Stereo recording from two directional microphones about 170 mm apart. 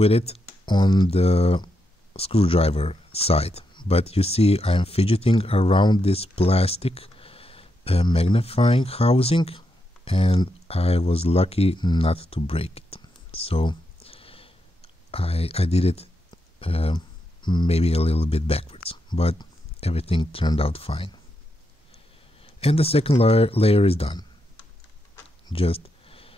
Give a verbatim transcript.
with it on the screwdriver side, but you see I'm fidgeting around this plastic uh, magnifying housing, and I was lucky not to break it. So I, I did it uh, maybe a little bit backwards, but everything turned out fine. And the second layer, layer is done. Just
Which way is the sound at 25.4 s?
35° left (ahead or behind).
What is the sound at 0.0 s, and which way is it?
Speech, 35° left (ahead or behind).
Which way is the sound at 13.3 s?
35° left (ahead or behind).